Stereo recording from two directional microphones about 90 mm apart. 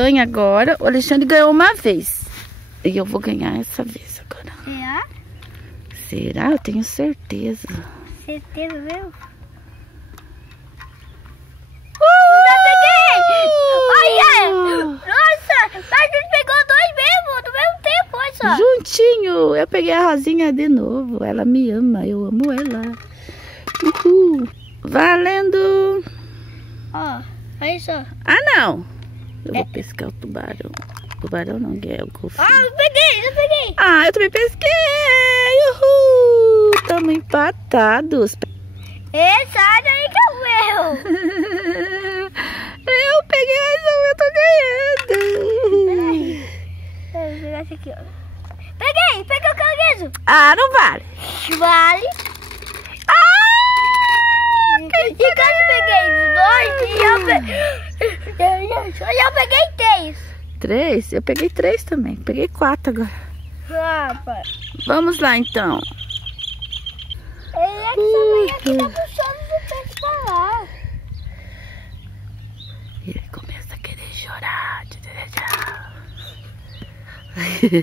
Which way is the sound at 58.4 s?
30° right (ahead or behind).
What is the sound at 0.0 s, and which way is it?
Speech, 5° right (ahead or behind).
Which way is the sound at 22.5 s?
20° right (ahead or behind).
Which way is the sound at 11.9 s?
20° right (ahead or behind).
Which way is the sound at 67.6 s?
35° right (ahead or behind).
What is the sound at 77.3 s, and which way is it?
A woman's voice, 15° right (ahead or behind).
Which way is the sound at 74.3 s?
30° right (ahead or behind).